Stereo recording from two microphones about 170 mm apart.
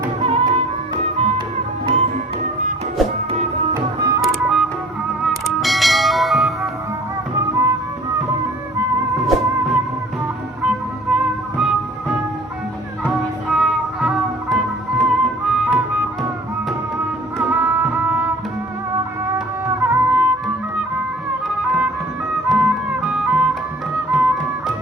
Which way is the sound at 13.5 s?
Centre (ahead or behind).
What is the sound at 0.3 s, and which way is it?
Music, 35° right (ahead or behind).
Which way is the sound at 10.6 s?
5° right (ahead or behind).